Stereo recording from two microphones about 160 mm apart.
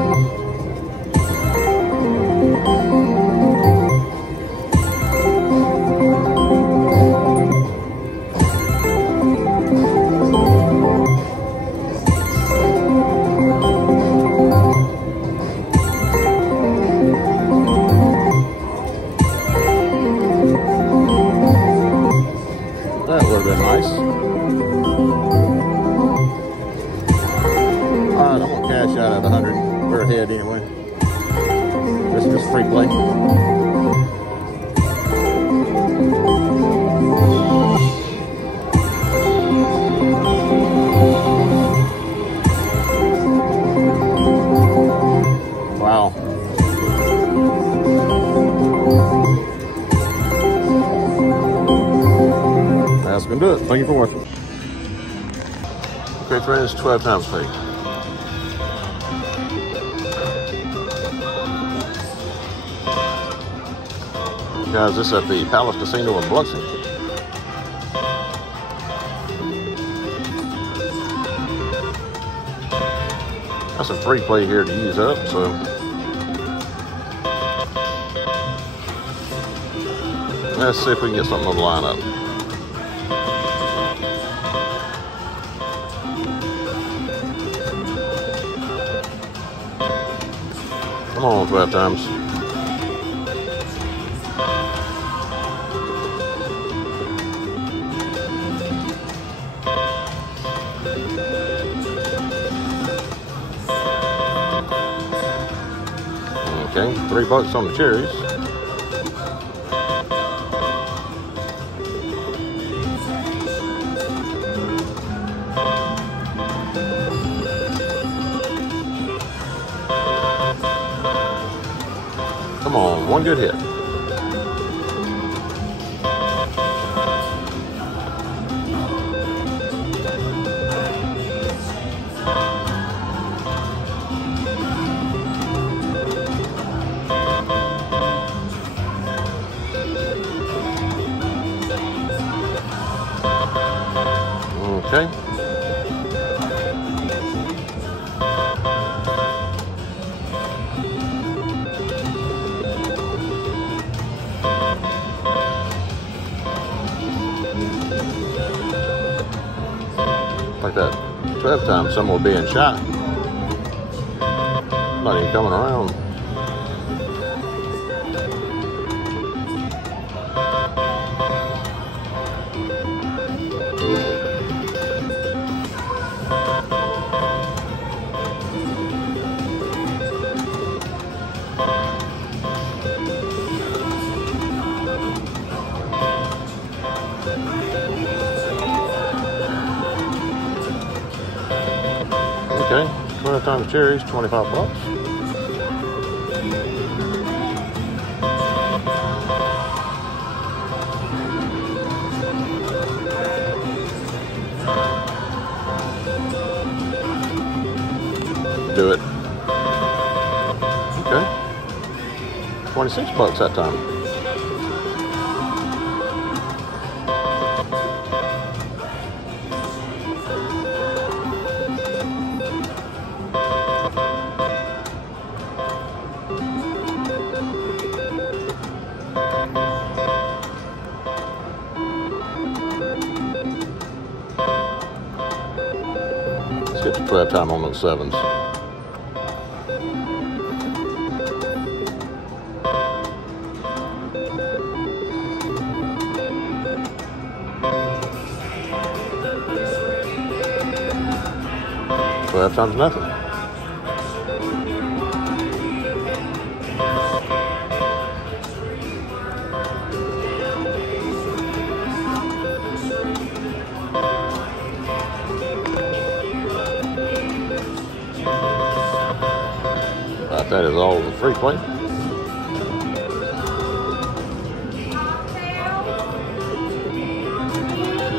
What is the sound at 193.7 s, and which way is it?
Speech, 35° right (ahead or behind).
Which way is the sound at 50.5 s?
45° left (ahead or behind).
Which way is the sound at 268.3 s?
40° left (ahead or behind).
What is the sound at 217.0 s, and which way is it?
Music, 40° left (ahead or behind).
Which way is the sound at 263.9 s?
40° left (ahead or behind).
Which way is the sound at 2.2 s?
35° left (ahead or behind).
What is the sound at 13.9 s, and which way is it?
Music, 35° left (ahead or behind).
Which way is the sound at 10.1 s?
15° left (ahead or behind).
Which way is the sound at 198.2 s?
40° left (ahead or behind).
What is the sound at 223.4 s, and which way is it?
Music, 40° left (ahead or behind).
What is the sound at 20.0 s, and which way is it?
Music, 30° left (ahead or behind).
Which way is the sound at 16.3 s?
35° left (ahead or behind).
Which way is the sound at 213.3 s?
5° left (ahead or behind).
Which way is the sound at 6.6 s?
35° left (ahead or behind).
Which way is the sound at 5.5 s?
35° left (ahead or behind).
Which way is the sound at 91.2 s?
15° left (ahead or behind).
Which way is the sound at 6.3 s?
15° left (ahead or behind).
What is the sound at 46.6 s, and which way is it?
Music, 50° left (ahead or behind).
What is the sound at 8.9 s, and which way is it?
Music, 40° left (ahead or behind).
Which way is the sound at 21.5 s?
35° left (ahead or behind).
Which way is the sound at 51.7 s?
15° left (ahead or behind).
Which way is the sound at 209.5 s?
40° left (ahead or behind).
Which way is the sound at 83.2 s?
45° left (ahead or behind).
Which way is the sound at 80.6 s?
5° left (ahead or behind).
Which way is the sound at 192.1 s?
40° left (ahead or behind).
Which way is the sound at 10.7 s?
35° left (ahead or behind).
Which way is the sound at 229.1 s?
35° left (ahead or behind).